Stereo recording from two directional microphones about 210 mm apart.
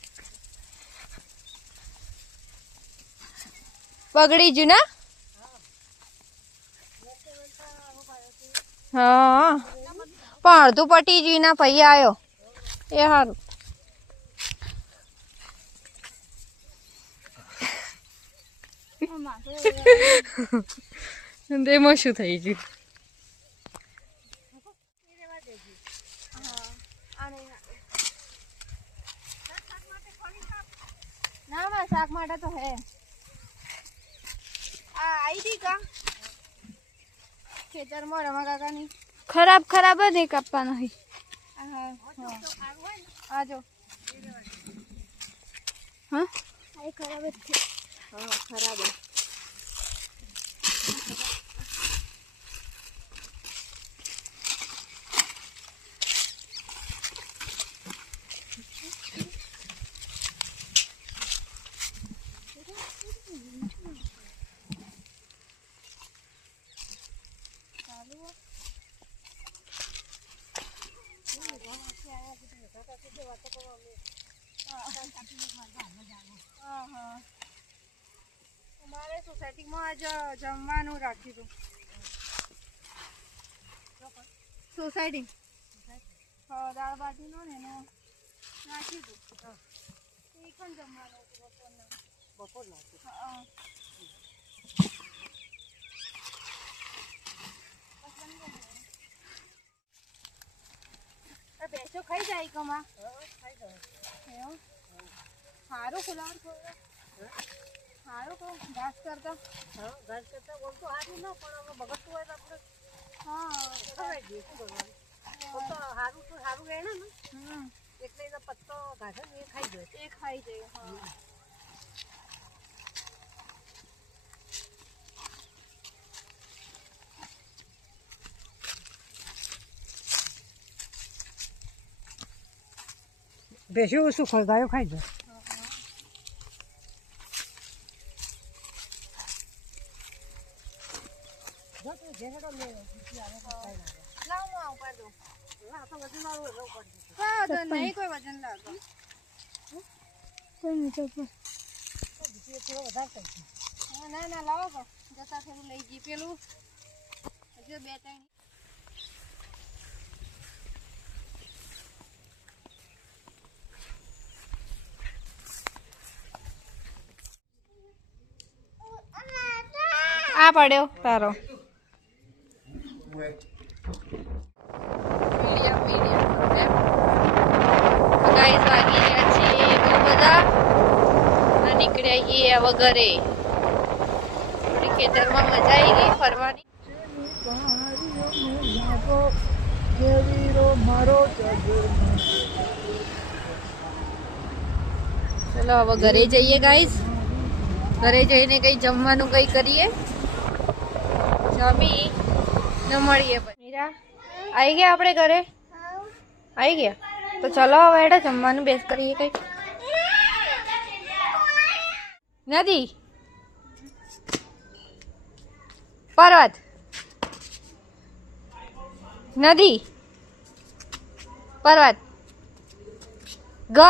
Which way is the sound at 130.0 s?
10° left (ahead or behind).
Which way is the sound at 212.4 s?
Centre (ahead or behind).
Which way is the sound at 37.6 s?
25° right (ahead or behind).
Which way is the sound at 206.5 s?
Centre (ahead or behind).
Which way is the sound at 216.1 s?
5° right (ahead or behind).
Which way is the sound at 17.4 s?
Centre (ahead or behind).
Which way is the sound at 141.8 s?
25° right (ahead or behind).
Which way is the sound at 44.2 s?
55° right (ahead or behind).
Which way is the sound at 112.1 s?
5° right (ahead or behind).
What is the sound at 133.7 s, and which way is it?
Speech, 50° left (ahead or behind).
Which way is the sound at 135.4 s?
15° left (ahead or behind).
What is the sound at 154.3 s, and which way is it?
Speech, 5° left (ahead or behind).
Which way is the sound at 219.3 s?
5° right (ahead or behind).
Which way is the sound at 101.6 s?
5° right (ahead or behind).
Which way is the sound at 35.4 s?
5° right (ahead or behind).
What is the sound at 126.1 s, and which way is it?
Liquid, centre (ahead or behind).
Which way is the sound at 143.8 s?
5° right (ahead or behind).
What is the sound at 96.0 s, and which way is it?
Wild animals, centre (ahead or behind).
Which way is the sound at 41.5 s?
35° right (ahead or behind).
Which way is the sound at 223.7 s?
5° right (ahead or behind).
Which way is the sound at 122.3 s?
10° right (ahead or behind).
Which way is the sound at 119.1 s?
5° left (ahead or behind).